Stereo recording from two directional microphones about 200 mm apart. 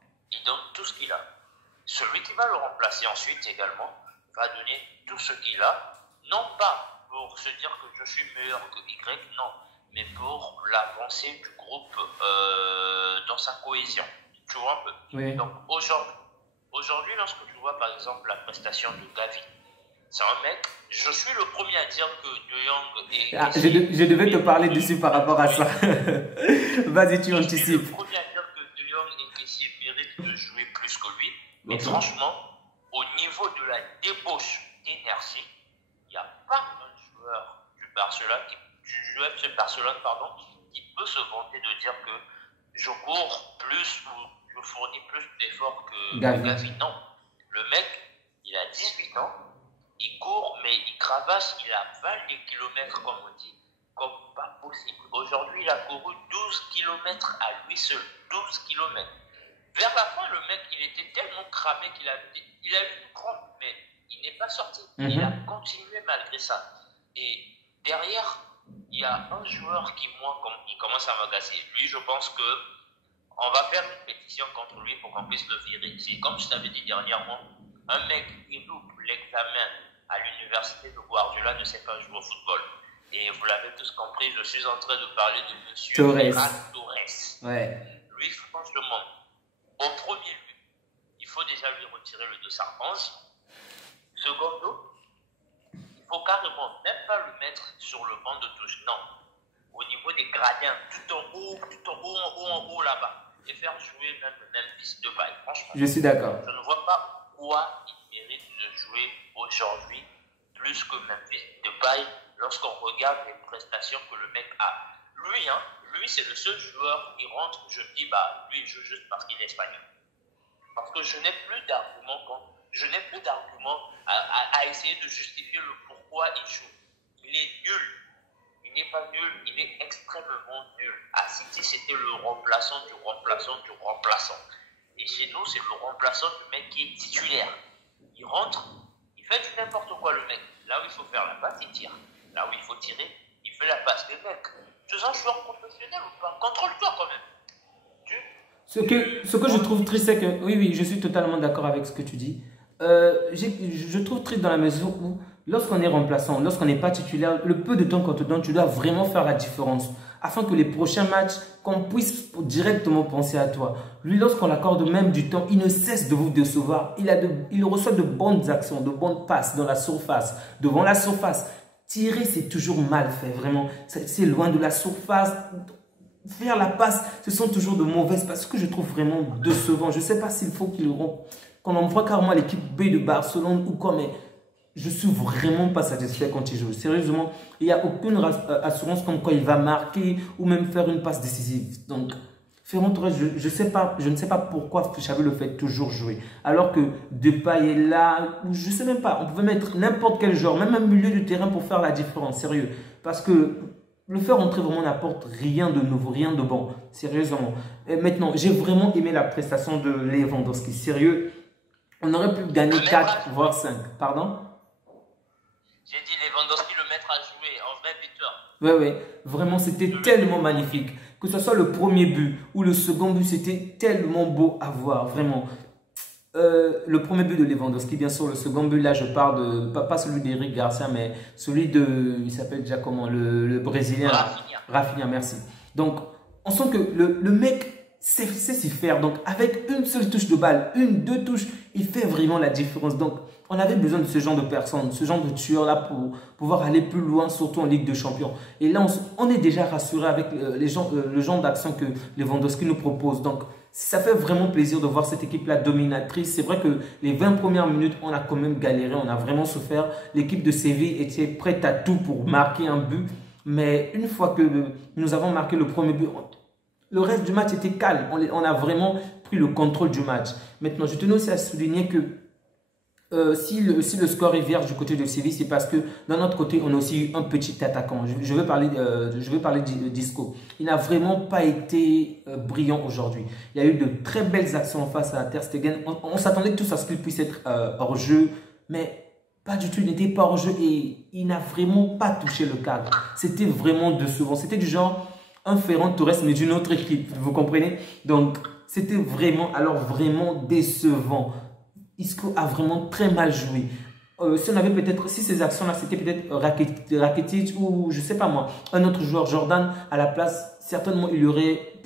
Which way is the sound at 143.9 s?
25° right (ahead or behind).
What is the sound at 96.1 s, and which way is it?
A man's voice, 30° right (ahead or behind).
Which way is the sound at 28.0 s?
30° right (ahead or behind).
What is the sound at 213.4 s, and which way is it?
Speech, centre (ahead or behind).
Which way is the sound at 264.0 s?
Centre (ahead or behind).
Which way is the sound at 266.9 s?
Centre (ahead or behind).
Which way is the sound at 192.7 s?
Centre (ahead or behind).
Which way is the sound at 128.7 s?
25° right (ahead or behind).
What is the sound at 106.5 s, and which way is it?
A man's voice, 30° right (ahead or behind).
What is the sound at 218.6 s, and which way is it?
A man's voice, centre (ahead or behind).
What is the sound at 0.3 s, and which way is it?
A man's voice, 30° right (ahead or behind).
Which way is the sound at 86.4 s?
30° right (ahead or behind).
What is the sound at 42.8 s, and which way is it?
A man's voice, 30° right (ahead or behind).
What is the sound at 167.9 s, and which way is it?
A man's voice, centre (ahead or behind).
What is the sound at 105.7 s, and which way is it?
A man's voice, centre (ahead or behind).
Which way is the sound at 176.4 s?
Centre (ahead or behind).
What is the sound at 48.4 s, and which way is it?
A man's voice, 30° right (ahead or behind).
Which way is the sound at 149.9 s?
Centre (ahead or behind).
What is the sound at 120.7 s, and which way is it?
A man's voice, 30° right (ahead or behind).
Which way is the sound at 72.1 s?
30° right (ahead or behind).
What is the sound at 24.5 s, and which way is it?
Speech, centre (ahead or behind).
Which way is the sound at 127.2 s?
30° right (ahead or behind).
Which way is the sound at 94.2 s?
30° right (ahead or behind).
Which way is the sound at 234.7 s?
5° left (ahead or behind).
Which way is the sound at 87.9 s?
30° right (ahead or behind).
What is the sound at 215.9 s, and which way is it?
A man's voice, 30° right (ahead or behind).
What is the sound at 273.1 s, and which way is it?
A man's voice, centre (ahead or behind).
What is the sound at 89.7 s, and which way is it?
A man's voice, 30° right (ahead or behind).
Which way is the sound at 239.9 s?
Centre (ahead or behind).